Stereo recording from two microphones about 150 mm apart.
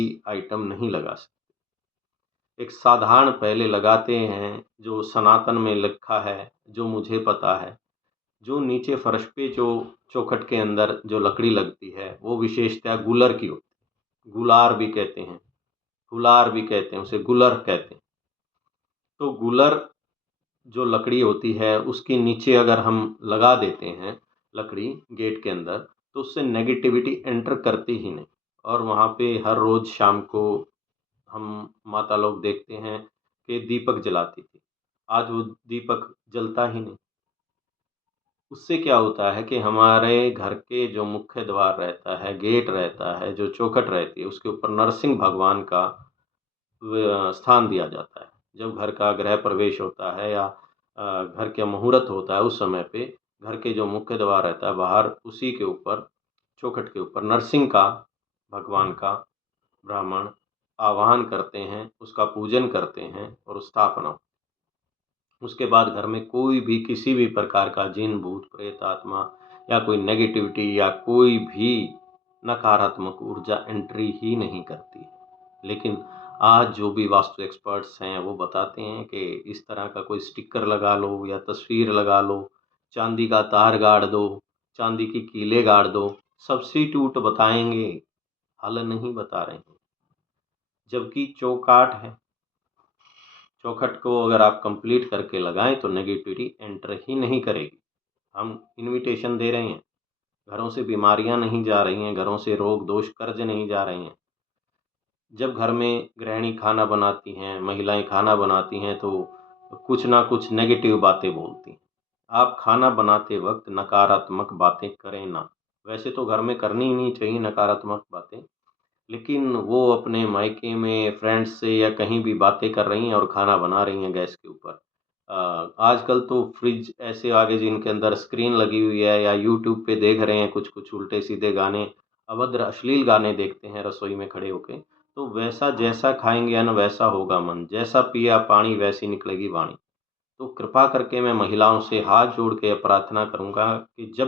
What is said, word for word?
Item नहीं लगा सकते। एक साधारण पहले लगाते हैं जो सनातन में लिखा है, जो मुझे पता है। जो नीचे फर्श पे जो चौखट के अंदर जो लकड़ी लगती है वो विशेषतः गुलर की होती है। गुलार भी कहते हैं, गुलार भी कहते हैं, उसे गुलर कहते हैं। तो गुलर जो लकड़ी होती है उसके नीचे अगर हम लगा देते हैं लकड़ी गेट के अंदर, तो उससे नेगेटिविटी एंटर करती ही नहीं। और वहाँ पे हर रोज़ शाम को हम माता लोग देखते हैं कि दीपक जलाती थी, आज वो दीपक जलता ही नहीं। उससे क्या होता है कि हमारे घर के जो मुख्य द्वार रहता है, गेट रहता है, जो चौखट रहती है, उसके ऊपर नरसिंह भगवान का स्थान दिया जाता है। जब घर का गृह प्रवेश होता है या घर के मुहूर्त होता है, उस समय पे घर के जो मुख्य द्वार रहता है बाहर, उसी के ऊपर चौखट के ऊपर नरसिंह का भगवान का ब्राह्मण आवाहन करते हैं, उसका पूजन करते हैं और स्थापना। उसके बाद घर में कोई भी किसी भी प्रकार का जिन भूत प्रेत आत्मा या कोई नेगेटिविटी या कोई भी नकारात्मक ऊर्जा एंट्री ही नहीं करती है। लेकिन आज जो भी वास्तु एक्सपर्ट्स हैं वो बताते हैं कि इस तरह का कोई स्टिकर लगा लो या तस्वीर लगा लो, चांदी का तार गाड़ दो, चांदी की कीले गाड़ दो, सब्स्टिट्यूट बताएंगे, हल नहीं बता रहे हैं। जबकि चौकाट है, चौखट को अगर आप कंप्लीट करके लगाएं तो नेगेटिविटी एंटर ही नहीं करेगी। हम इनविटेशन दे रहे हैं, घरों से बीमारियां नहीं जा रही हैं, घरों से रोग दोष कर्ज नहीं जा रहे हैं। जब घर में गृहिणी खाना बनाती हैं, महिलाएं खाना बनाती हैं, तो कुछ ना कुछ नेगेटिव बातें बोलती हैं। आप खाना बनाते वक्त नकारात्मक बातें करें ना। वैसे तो घर में करनी ही नहीं चाहिए नकारात्मक बातें, लेकिन वो अपने मायके में फ्रेंड्स से या कहीं भी बातें कर रही हैं और खाना बना रही हैं गैस के ऊपर। आजकल तो फ्रिज ऐसे आगे जिनके अंदर स्क्रीन लगी हुई है, या यूट्यूब पे देख रहे हैं कुछ कुछ उल्टे सीधे गाने, अभद्र अश्लील गाने देखते हैं रसोई में खड़े होके। तो वैसा जैसा खाएंगे अन्न वैसा होगा मन, जैसा पिया पानी वैसी निकलेगी वाणी। तो कृपा करके मैं महिलाओं से हाथ जोड़ के प्रार्थना करूँगा कि जब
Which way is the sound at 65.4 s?
40° right (ahead or behind).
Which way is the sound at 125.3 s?
40° right (ahead or behind).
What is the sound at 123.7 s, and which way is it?
Speech, 40° right (ahead or behind).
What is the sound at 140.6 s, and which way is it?
Speech, 40° right (ahead or behind).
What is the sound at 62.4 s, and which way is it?
Speech, 45° right (ahead or behind).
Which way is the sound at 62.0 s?
45° right (ahead or behind).